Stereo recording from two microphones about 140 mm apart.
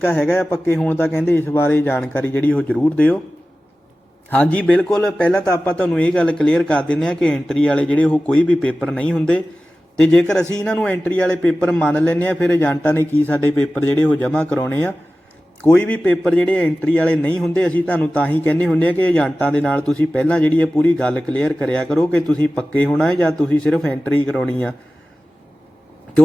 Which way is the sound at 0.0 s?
10° left (ahead or behind).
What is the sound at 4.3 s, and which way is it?
A man's voice, 10° left (ahead or behind).